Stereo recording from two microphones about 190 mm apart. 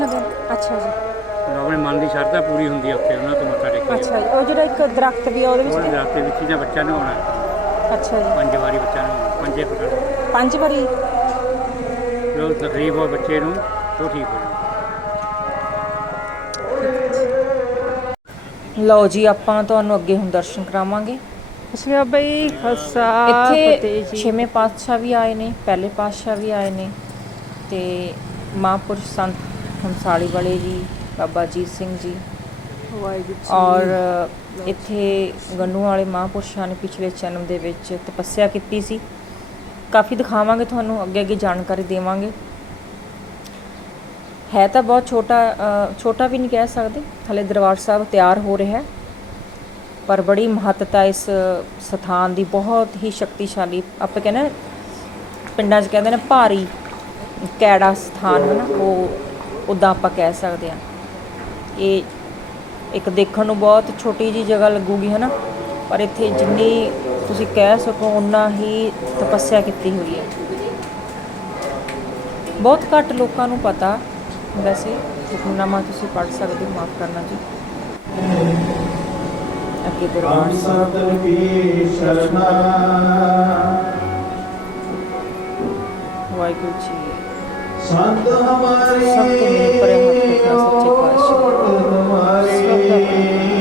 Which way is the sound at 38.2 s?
5° left (ahead or behind).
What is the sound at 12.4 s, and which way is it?
A woman's voice, centre (ahead or behind).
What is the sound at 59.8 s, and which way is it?
Speech, centre (ahead or behind).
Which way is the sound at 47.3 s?
Centre (ahead or behind).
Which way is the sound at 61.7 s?
Centre (ahead or behind).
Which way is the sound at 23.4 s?
Centre (ahead or behind).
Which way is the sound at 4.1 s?
15° right (ahead or behind).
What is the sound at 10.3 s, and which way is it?
A woman's voice, 20° right (ahead or behind).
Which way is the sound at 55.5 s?
Centre (ahead or behind).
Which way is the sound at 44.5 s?
5° left (ahead or behind).